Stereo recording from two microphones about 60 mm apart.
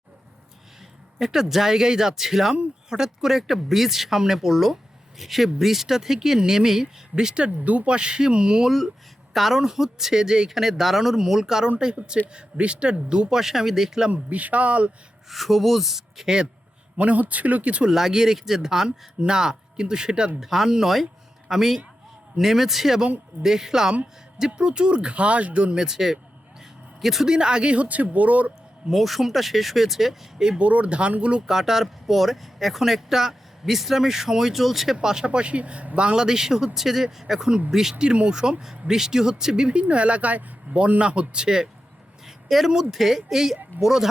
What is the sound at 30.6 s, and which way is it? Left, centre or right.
Speech, right.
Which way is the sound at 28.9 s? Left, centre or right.
Centre.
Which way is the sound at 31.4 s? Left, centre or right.
Centre.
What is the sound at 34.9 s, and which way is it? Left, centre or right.
Speech, centre.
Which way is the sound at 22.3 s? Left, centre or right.
Centre.